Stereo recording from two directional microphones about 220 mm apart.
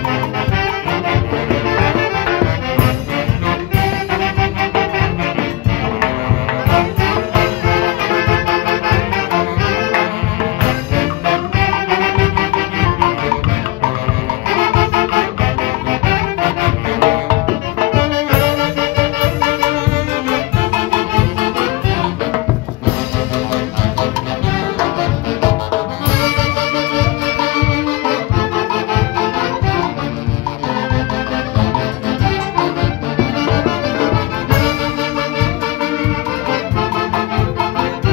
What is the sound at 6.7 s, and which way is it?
Music, 40° right (ahead or behind).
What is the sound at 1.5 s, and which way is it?
Music, 40° right (ahead or behind).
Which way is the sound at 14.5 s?
40° right (ahead or behind).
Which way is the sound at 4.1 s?
40° right (ahead or behind).